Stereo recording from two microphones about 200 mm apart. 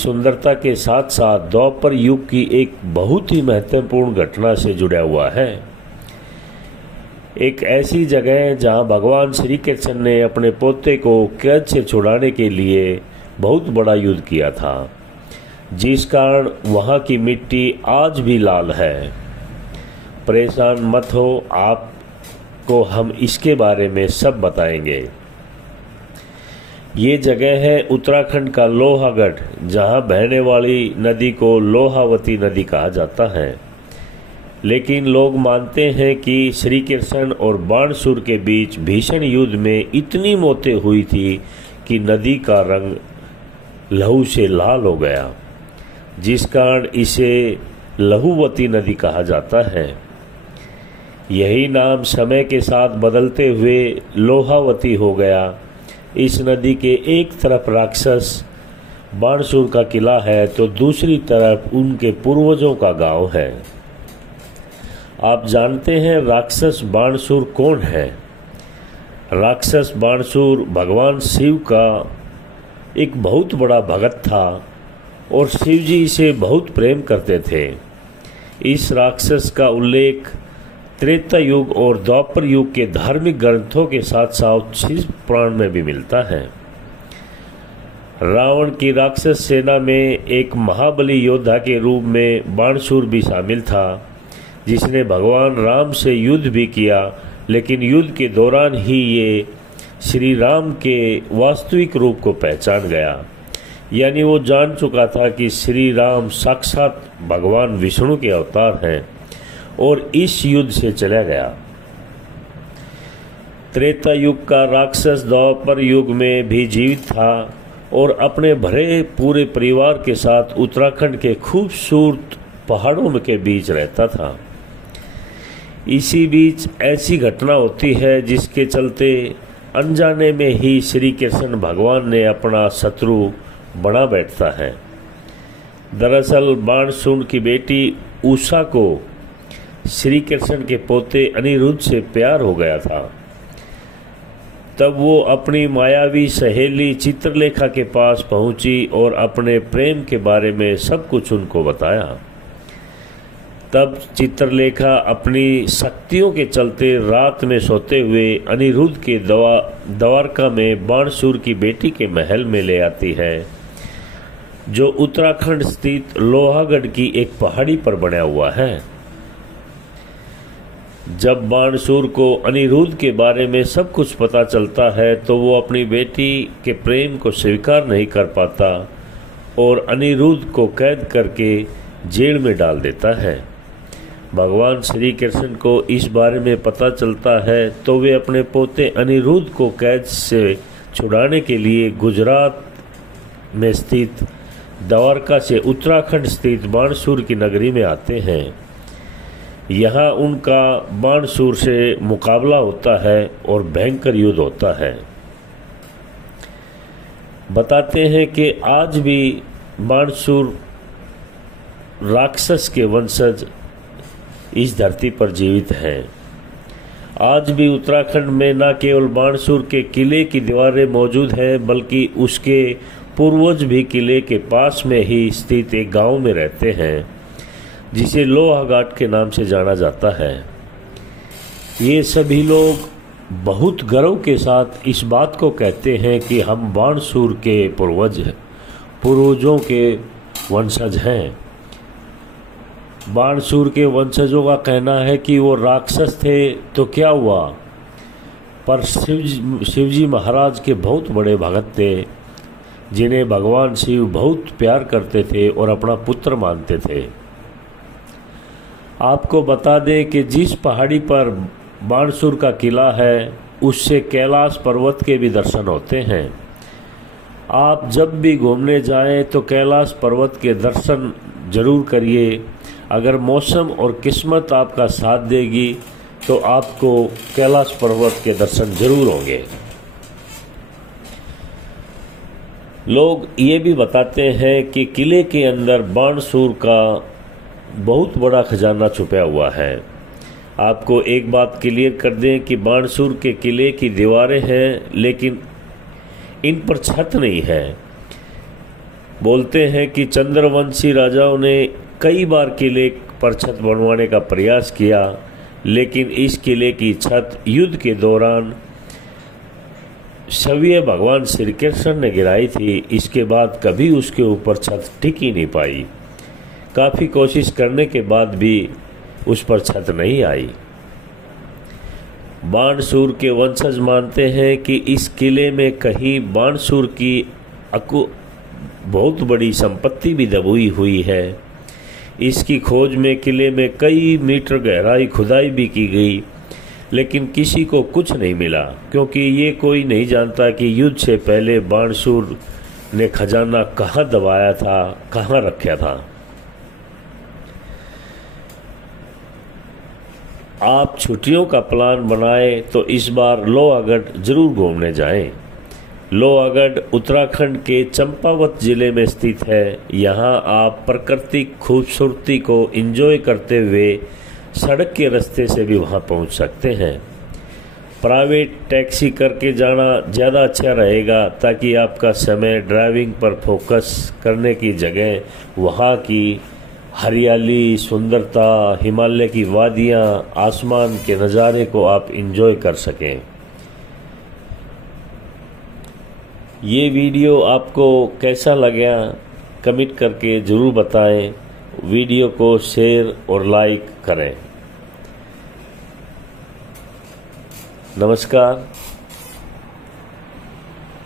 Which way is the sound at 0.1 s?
35° right (ahead or behind).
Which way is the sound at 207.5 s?
35° right (ahead or behind).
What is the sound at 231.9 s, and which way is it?
Speech, 40° right (ahead or behind).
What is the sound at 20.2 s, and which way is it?
Speech, 35° right (ahead or behind).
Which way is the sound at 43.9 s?
40° right (ahead or behind).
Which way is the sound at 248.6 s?
35° right (ahead or behind).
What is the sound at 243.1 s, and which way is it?
Speech, 35° right (ahead or behind).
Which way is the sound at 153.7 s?
45° right (ahead or behind).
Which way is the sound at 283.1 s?
30° right (ahead or behind).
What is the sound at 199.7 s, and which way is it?
Speech, 40° right (ahead or behind).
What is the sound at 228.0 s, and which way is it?
Speech, 40° right (ahead or behind).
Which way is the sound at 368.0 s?
35° right (ahead or behind).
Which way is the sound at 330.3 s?
40° right (ahead or behind).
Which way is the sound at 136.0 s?
40° right (ahead or behind).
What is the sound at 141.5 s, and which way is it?
Speech, 40° right (ahead or behind).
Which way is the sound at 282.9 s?
35° right (ahead or behind).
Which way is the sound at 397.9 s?
30° right (ahead or behind).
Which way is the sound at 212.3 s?
40° right (ahead or behind).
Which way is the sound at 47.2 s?
35° right (ahead or behind).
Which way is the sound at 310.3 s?
40° right (ahead or behind).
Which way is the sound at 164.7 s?
45° right (ahead or behind).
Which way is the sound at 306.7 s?
40° right (ahead or behind).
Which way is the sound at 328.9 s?
45° right (ahead or behind).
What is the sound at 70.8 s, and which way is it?
Speech, 40° right (ahead or behind).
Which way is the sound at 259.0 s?
35° right (ahead or behind).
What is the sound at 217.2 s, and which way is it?
Speech, 35° right (ahead or behind).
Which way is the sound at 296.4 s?
40° right (ahead or behind).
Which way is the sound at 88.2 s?
40° right (ahead or behind).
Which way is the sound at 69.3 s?
35° right (ahead or behind).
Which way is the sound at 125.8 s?
40° right (ahead or behind).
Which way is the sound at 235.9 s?
35° right (ahead or behind).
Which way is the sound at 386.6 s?
30° right (ahead or behind).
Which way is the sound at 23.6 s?
30° right (ahead or behind).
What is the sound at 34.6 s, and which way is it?
Speech, 35° right (ahead or behind).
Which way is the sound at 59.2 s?
35° right (ahead or behind).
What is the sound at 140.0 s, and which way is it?
Speech, 40° right (ahead or behind).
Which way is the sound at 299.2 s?
45° right (ahead or behind).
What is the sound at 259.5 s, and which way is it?
A man's voice, 35° right (ahead or behind).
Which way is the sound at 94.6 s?
40° right (ahead or behind).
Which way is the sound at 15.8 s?
30° right (ahead or behind).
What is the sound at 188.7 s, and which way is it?
Speech, 40° right (ahead or behind).